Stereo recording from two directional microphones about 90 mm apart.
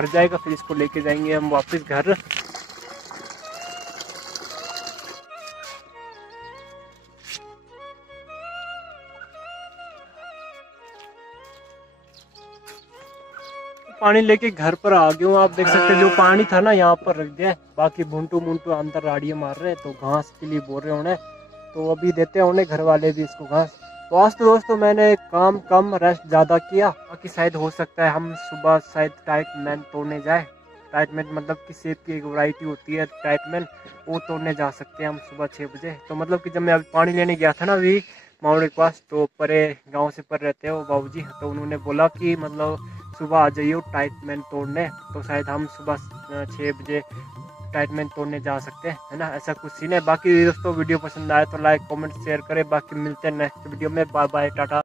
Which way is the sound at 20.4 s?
15° left (ahead or behind).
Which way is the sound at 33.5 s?
35° right (ahead or behind).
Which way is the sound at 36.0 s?
25° right (ahead or behind).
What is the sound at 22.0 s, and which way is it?
Speech, 35° left (ahead or behind).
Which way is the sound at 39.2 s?
30° right (ahead or behind).